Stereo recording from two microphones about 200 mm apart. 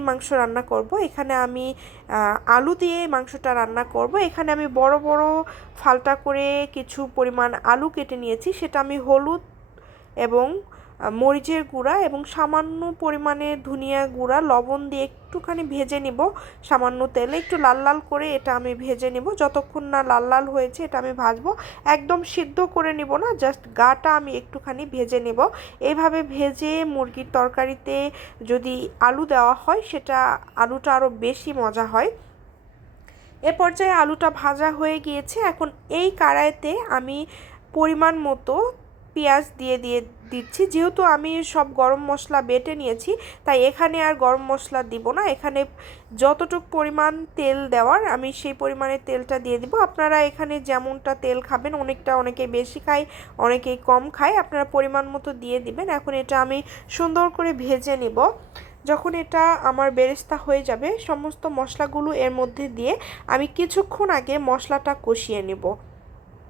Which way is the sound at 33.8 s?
Centre (ahead or behind).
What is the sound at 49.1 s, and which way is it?
A woman's voice, 10° right (ahead or behind).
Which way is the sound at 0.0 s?
15° right (ahead or behind).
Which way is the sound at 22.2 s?
5° right (ahead or behind).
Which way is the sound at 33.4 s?
15° right (ahead or behind).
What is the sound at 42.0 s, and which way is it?
A woman's voice, 15° right (ahead or behind).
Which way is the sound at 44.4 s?
10° right (ahead or behind).